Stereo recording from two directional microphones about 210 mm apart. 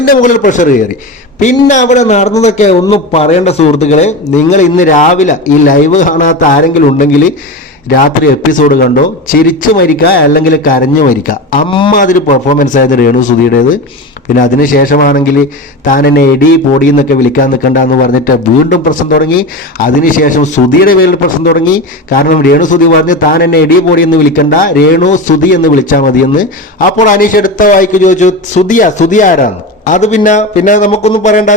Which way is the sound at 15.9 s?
45° left (ahead or behind).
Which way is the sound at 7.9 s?
45° left (ahead or behind).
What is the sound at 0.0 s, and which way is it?
A man's voice, 40° left (ahead or behind).